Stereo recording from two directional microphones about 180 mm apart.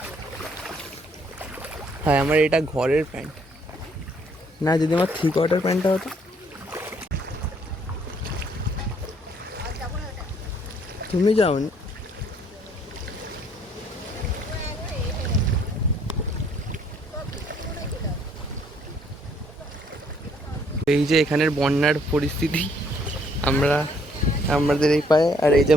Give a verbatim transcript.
হ্যাঁ আমার এটা ঘরের প্যান্ট না, যদি আমার থ্রি কোয়ার্টার প্যান্টটা হতো। তুমি যাওনি? এই যে এখানের বন্যার পরিস্থিতি, আমরা আমাদের এই পায়ে, আর এই যে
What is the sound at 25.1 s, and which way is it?
Speech, 25° left (ahead or behind).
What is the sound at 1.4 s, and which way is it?
Speech, 10° right (ahead or behind).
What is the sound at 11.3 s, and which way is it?
Speech, 30° left (ahead or behind).